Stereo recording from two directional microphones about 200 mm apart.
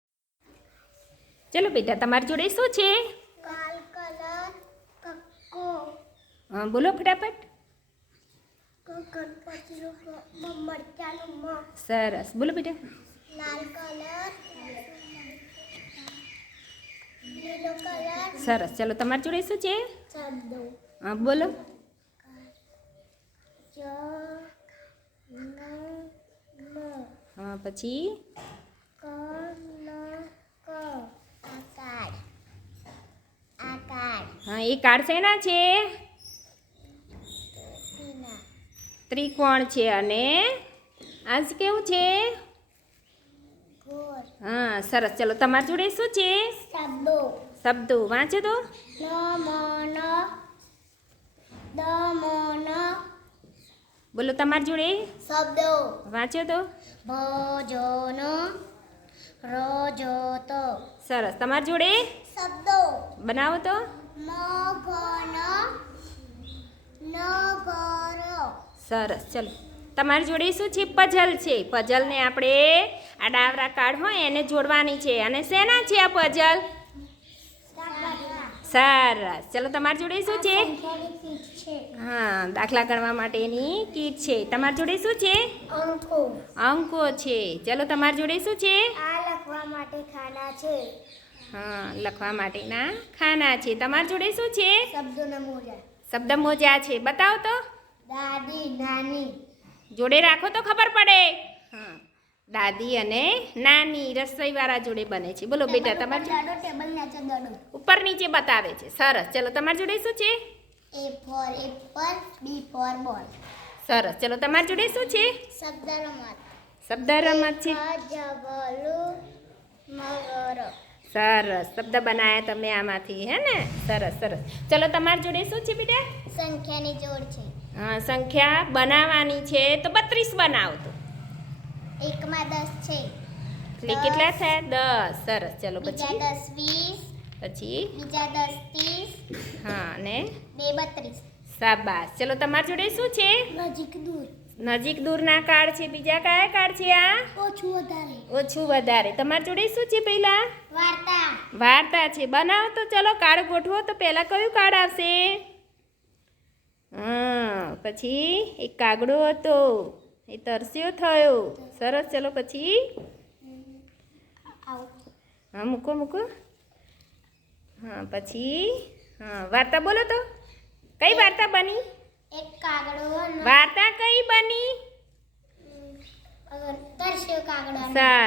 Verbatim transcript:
ચલો બેટા, તમારી જોડે શું છે? લાલ કલર કક્કો. હા, બોલો ફટાફટ. ગણપતિનું મરચાનું મ. સરસ, બોલો બેટા. લાલ કલર, લીલો કલર. સરસ, ચલો તમારી જોડે શું છે? ચાંદો. હા, બોલો. હા, પછી હા, એ કાર્ડ શેના છે? ત્રિકોણ છે. અને આ કેવું છે? હા, સરસ. ચલો તમારી જોડે શું છે? શબ્દો. શબ્દો વાંચો તો. બોલો તમારી જોડે શબ્દો વાંચો તો. ભોજન, રજત. સરસ. તમારી જોડે શબ્દો બનાવો તો. મગન, નગર. સરસ. ચલો તમારી જોડે શું છે? પઝલ છે. પઝલને આપણે આ ડાવરા કાર્ડ હોય એને જોડવાની છે. અને શેના છે આ પઝલ? સરસ. ચલો તમારી જોડે શું છે? હા, દાખલા ગણવા માટેની કીટ છે. તમારી જોડે શું છે? અંકો. અંકો છે. ચલો તમારી જોડે શું છે? આ લખવા માટે ખાના છે. હા, લખવા માટેના ખાના છે. તમારી જોડે શું છે? શબ્દોના મોજા. શબ્દ મોજા છે. બતાવો તો. દાદી, નાની. જોડે રાખો તો ખબર પડે. હા, દાદી અને નાની રસોઈવાળા જોડે બને છે. બોલો બેટા તમારી ટેબલ નીચે દડો ઉપર નીચે બતાવે છે. સરસ. ચલો તમારી જોડે શું છે? A for apple, B for ball. સરસ. ચલો તમારી જોડે શું છે? શબ્દ રમત. શબ્દ રમત છે. જબલું મગર. સરસ. શબ્દ બનાયા તમે આમાંથી, હે ને? સરસ સરસ. ચલો તમારી જોડે શું છે બેટા? સંખ્યાની જોડ છે. હા, સંખ્યા બનાવવાની છે. તો બત્રીસ બનાવો તો. એકમાં દસ છે. એટલે કેટલા થયા? દસ. સરસ. ચલો પછી દસ વીસ. પછી બીજા દસ ત્રીસ. હા, ને બે બત્રીસ. શાબાશ. ચલો તમારી જોડે શું છે? નજીક દૂર. નજીક દૂરના કાર્ડ છે. બીજા કયા કાર્ડ છે આ? ઓછું વધારે. ઓછું વધારે. તમારી જોડે શું છે? પહેલા વાર્તા. વાર્તા છે. બનાવો તો. ચલો કાર્ડ ગોઠવો તો પહેલા કયું કાર્ડ આવશે? હા, પછી એક કાગડો હતો, એ તરસ્યો થયો. સરસ. ચલો પછી હા, મૂકો મૂકો. હા, પછી હા, વાર્તા બોલો તો. કઈ વાર્તા બની? એક કાગડો. વાર્તા કઈ બની? તરસ્યો કાગડો.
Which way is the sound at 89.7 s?
10° left (ahead or behind).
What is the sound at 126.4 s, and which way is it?
A child's voice, 20° left (ahead or behind).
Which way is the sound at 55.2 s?
25° left (ahead or behind).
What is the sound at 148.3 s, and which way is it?
A woman's voice, 10° left (ahead or behind).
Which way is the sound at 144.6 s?
5° left (ahead or behind).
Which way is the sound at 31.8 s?
15° left (ahead or behind).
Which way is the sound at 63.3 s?
Centre (ahead or behind).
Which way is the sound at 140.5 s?
25° left (ahead or behind).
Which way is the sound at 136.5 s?
25° left (ahead or behind).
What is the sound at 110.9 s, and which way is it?
A child's voice, 20° left (ahead or behind).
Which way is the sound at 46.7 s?
30° left (ahead or behind).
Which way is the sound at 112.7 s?
5° left (ahead or behind).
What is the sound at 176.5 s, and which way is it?
A child's voice, 20° left (ahead or behind).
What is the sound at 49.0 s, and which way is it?
Female singing, 25° left (ahead or behind).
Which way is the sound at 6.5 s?
5° left (ahead or behind).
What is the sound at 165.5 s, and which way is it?
A woman's voice, 10° left (ahead or behind).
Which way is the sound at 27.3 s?
Centre (ahead or behind).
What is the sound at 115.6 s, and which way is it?
A child's voice, 25° left (ahead or behind).